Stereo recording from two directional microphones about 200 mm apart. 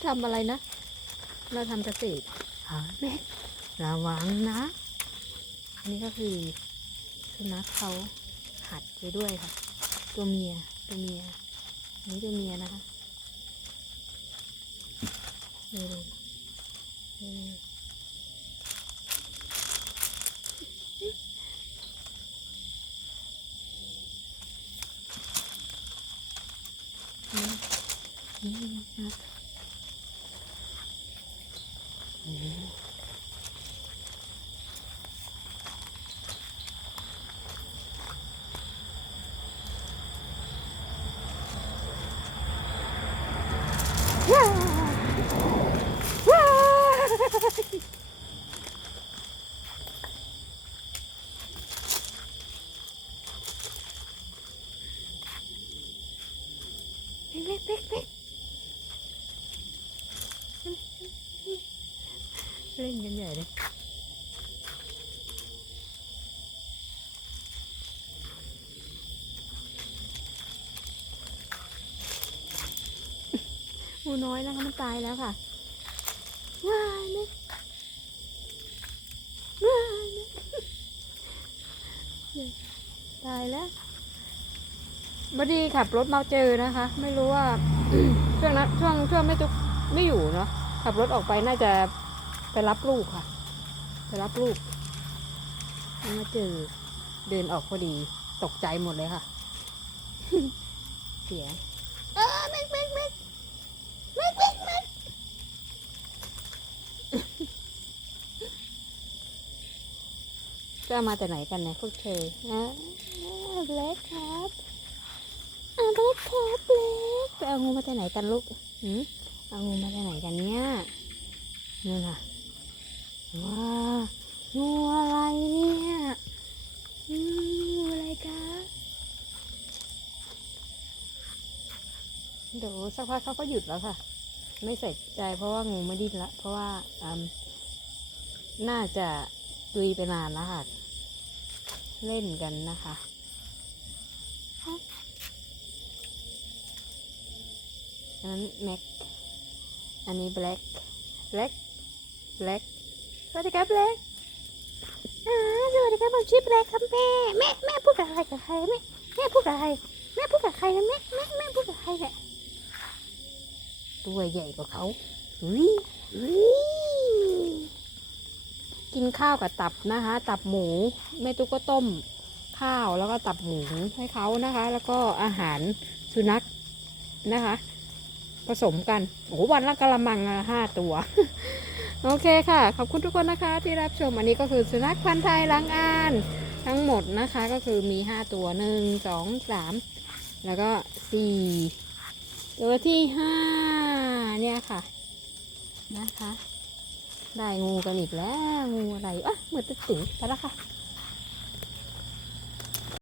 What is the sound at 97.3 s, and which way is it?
Speech, 15° right (ahead or behind).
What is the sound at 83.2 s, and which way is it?
Speech, 15° right (ahead or behind).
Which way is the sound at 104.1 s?
15° right (ahead or behind).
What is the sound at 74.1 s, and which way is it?
Speech, 10° right (ahead or behind).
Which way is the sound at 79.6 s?
15° right (ahead or behind).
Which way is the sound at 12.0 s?
10° right (ahead or behind).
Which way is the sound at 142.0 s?
15° right (ahead or behind).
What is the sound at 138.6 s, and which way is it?
Speech, 15° right (ahead or behind).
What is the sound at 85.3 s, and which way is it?
Speech, 15° right (ahead or behind).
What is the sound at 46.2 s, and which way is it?
Dog, 10° right (ahead or behind).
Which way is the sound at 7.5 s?
5° right (ahead or behind).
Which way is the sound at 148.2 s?
15° right (ahead or behind).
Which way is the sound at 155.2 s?
15° right (ahead or behind).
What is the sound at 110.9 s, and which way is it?
Speech, 20° right (ahead or behind).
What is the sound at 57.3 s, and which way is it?
Cricket, 5° right (ahead or behind).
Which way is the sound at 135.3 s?
15° right (ahead or behind).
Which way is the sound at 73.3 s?
15° right (ahead or behind).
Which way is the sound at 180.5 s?
10° right (ahead or behind).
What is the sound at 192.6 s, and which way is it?
A child's voice, 25° right (ahead or behind).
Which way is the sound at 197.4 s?
20° right (ahead or behind).